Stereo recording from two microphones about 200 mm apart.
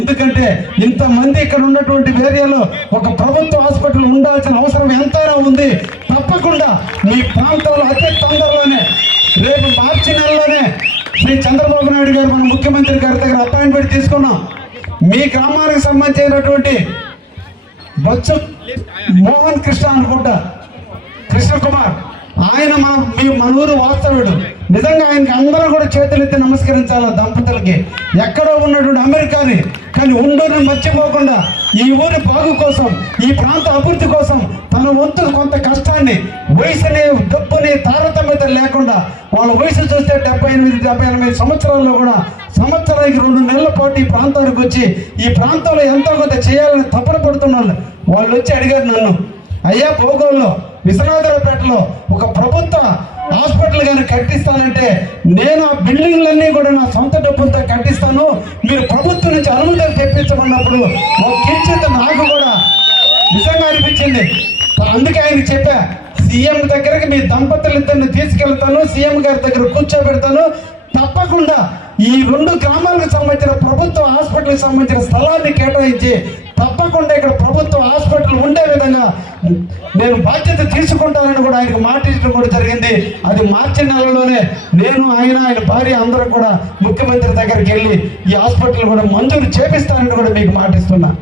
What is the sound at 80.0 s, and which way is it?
Speech, 40° right (ahead or behind).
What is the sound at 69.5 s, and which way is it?
Speech, 45° right (ahead or behind).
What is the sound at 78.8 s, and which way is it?
Speech, 45° right (ahead or behind).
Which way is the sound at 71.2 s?
45° right (ahead or behind).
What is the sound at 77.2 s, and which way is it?
Speech, 45° right (ahead or behind).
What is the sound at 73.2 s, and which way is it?
Speech, 45° right (ahead or behind).